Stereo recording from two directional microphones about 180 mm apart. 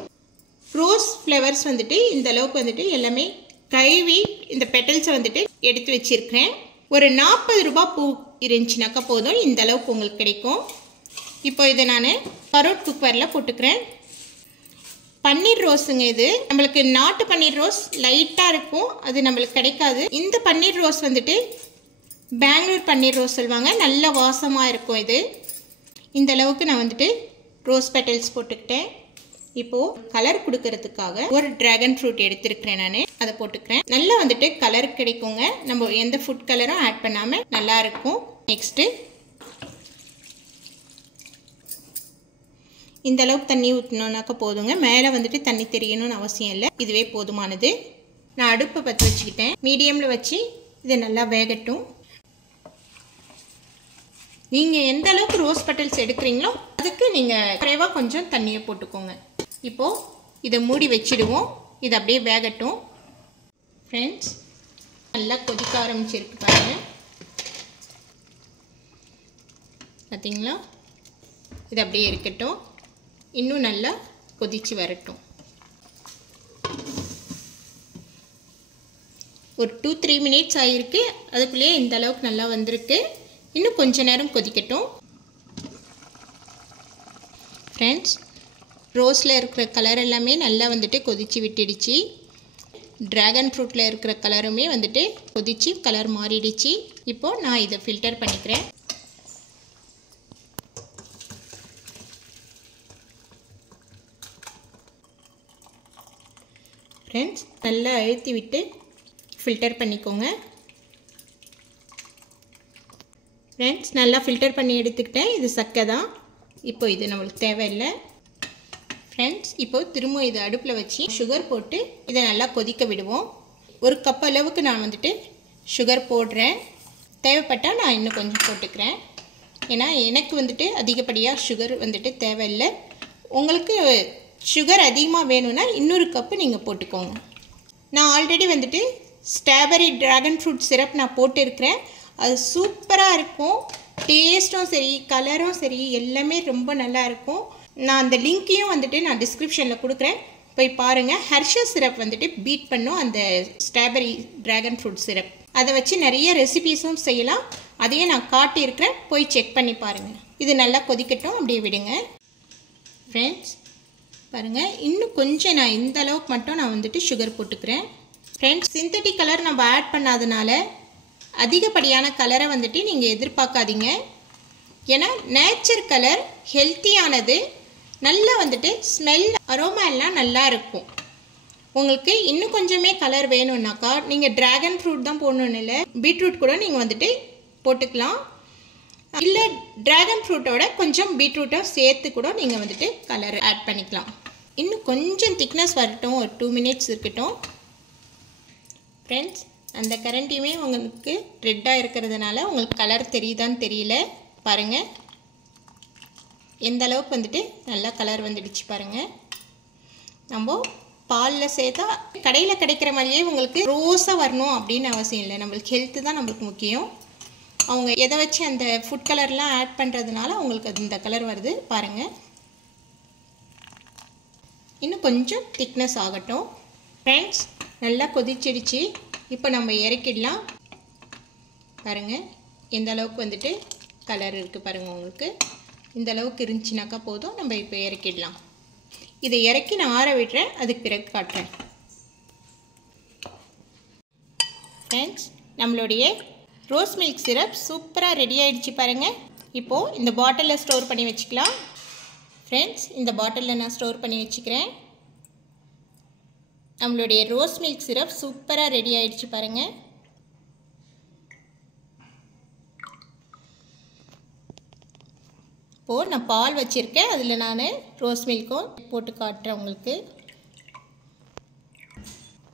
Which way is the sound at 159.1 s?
40° right (ahead or behind).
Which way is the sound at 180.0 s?
55° right (ahead or behind).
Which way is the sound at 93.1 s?
45° right (ahead or behind).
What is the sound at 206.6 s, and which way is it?
A woman's voice, 45° right (ahead or behind).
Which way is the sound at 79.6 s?
45° right (ahead or behind).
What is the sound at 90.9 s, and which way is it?
A woman's voice, 45° right (ahead or behind).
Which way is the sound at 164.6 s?
60° right (ahead or behind).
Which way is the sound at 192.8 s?
65° right (ahead or behind).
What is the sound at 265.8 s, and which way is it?
A woman's voice, 25° right (ahead or behind).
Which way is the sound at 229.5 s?
45° right (ahead or behind).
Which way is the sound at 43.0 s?
50° right (ahead or behind).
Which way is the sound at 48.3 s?
55° right (ahead or behind).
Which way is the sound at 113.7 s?
50° right (ahead or behind).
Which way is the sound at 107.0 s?
45° right (ahead or behind).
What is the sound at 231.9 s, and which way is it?
A woman's voice, 45° right (ahead or behind).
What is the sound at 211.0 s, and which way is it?
A woman's voice, 40° right (ahead or behind).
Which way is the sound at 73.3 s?
50° right (ahead or behind).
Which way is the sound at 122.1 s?
45° right (ahead or behind).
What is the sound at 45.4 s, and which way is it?
A woman's voice, 50° right (ahead or behind).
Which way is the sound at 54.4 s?
45° right (ahead or behind).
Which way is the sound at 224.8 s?
50° right (ahead or behind).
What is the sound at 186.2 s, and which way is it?
Speech, 40° right (ahead or behind).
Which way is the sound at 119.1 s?
45° right (ahead or behind).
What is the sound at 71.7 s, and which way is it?
A woman's voice, 45° right (ahead or behind).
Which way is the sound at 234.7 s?
40° right (ahead or behind).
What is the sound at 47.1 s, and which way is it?
Speech, 35° right (ahead or behind).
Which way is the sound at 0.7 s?
50° right (ahead or behind).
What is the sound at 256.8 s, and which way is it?
A woman's voice, 25° right (ahead or behind).